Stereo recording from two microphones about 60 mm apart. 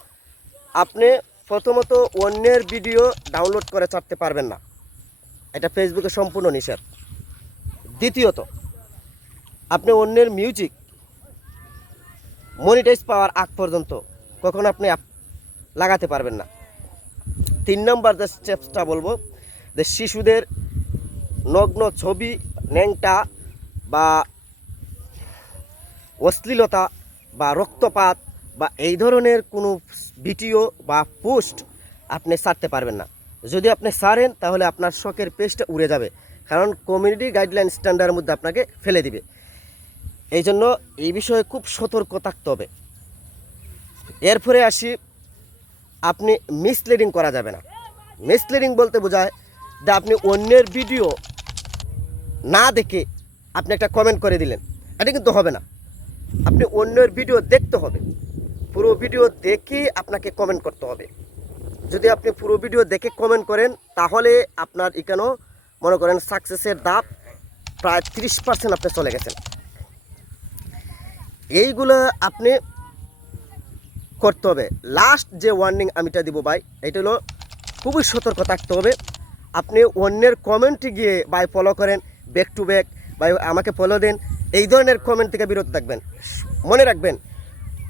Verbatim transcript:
আপনি প্রথমত অন্যের ভিডিও ডাউনলোড করে ছাড়তে পারবেন না, এটা ফেসবুকে সম্পূর্ণ নিষেধ। দ্বিতীয়ত আপনি অন্যের মিউজিক মনিটাইজ পাওয়ার আগ পর্যন্ত কখনো আপনি লাগাতে পারবেন না। তিন নম্বর যে স্টেপসটা বলবো, যে শিশুদের নগ্ন ছবি, ন্যাংটা বা অশ্লীলতা বা রক্তপাত বা এই ধরনের কোনো ভিডিও বা পোস্ট আপনি ছাড়তে পারবেন না। যদি আপনি ছাড়েন তাহলে আপনার শখের পেজটা উড়ে যাবে, কারণ কমিউনিটি গাইডলাইন স্ট্যান্ডার্ডের মধ্যে আপনাকে ফেলে দিবে। এই জন্য এই বিষয়ে খুব সতর্ক থাকতে হবে। এরপরে আসি, আপনি মিসলিডিং করা যাবে না। মিসলিডিং বলতে বোঝায় যে আপনি অন্যের ভিডিও না দেখে আপনি একটা কমেন্ট করে দিলেন, এটা কিন্তু হবে না। আপনি অন্যের ভিডিও দেখতে হবে, পুরো ভিডিও দেখে আপনাকে কমেন্ট করতে হবে। যদি আপনি পুরো ভিডিও দেখে কমেন্ট করেন তাহলে আপনার এখানেও মনে করেন সাকসেসের ধাপ প্রায় ত্রিশ পার্সেন্ট আপনি চলে গেছেন। এইগুলো আপনি করতে হবে। লাস্ট যে ওয়ার্নিং আমিটা দিব ভাই, এটা হলো খুবই সতর্ক থাকতে হবে। আপনি অন্যের কমেন্টে গিয়ে ভাই ফলো করেন, ব্যাক টু ব্যাক, ভাই আমাকে ফলো দেন, এই ধরনের কমেন্ট থেকে বিরত থাকবেন। মনে রাখবেন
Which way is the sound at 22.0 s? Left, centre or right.
Left.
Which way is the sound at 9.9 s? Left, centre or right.
Left.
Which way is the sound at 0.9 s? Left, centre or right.
Left.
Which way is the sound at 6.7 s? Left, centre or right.
Left.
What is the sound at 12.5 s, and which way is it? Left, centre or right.
A man's voice, left.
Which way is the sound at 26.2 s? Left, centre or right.
Left.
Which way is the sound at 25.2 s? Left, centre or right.
Left.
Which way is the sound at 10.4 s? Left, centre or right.
Left.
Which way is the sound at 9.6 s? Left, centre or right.
Left.